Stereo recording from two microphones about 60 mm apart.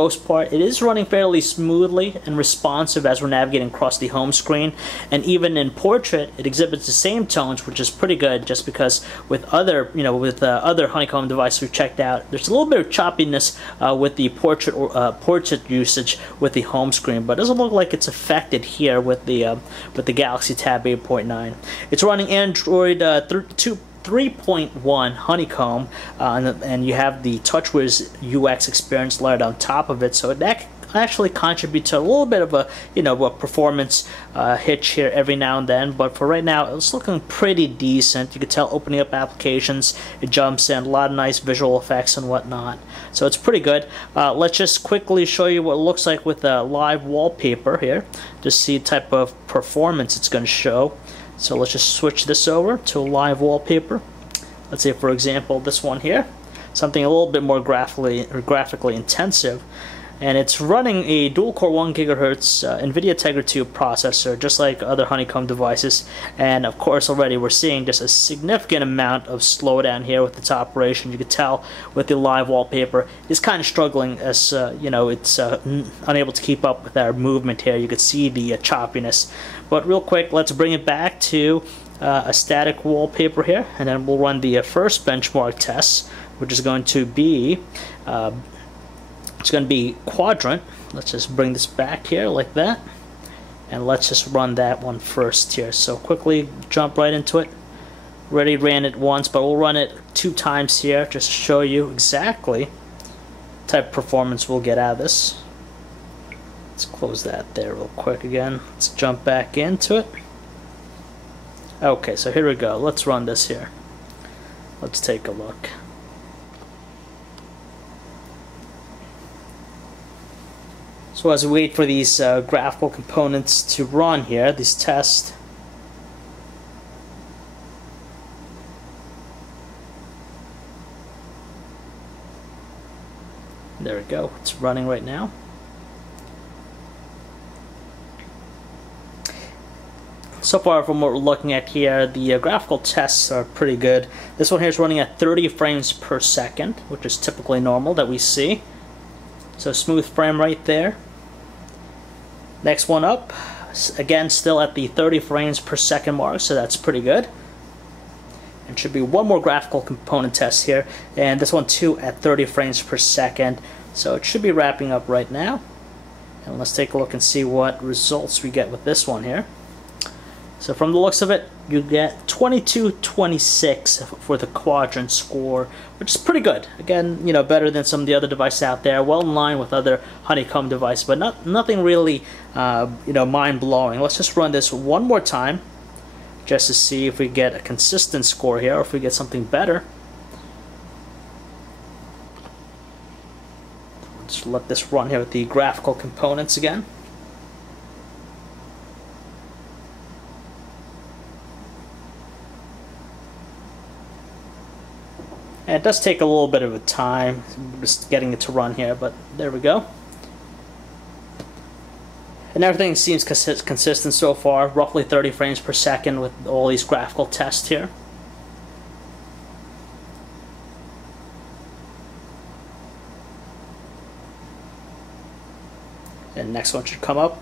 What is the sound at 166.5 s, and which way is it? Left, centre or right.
Speech, right.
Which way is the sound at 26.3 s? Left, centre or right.
Right.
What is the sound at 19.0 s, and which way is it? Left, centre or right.
Speech, centre.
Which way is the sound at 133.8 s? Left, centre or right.
Centre.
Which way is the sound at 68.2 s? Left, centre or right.
Right.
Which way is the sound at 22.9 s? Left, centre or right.
Right.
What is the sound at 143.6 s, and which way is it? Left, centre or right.
Speech, right.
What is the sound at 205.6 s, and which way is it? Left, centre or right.
Speech, left.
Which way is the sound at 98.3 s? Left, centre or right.
Right.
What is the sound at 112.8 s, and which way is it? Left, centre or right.
Speech, left.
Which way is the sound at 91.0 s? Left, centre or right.
Right.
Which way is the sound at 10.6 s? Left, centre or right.
Left.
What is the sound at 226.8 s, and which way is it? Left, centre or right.
Speech, left.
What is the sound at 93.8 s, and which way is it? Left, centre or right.
Speech, right.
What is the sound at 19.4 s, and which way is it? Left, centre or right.
Speech, centre.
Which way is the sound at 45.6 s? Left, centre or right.
Right.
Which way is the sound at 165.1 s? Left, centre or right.
Centre.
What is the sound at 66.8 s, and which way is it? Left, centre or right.
Speech, right.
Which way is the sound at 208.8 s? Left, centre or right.
Centre.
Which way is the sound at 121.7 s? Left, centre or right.
Right.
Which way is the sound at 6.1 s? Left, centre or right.
Centre.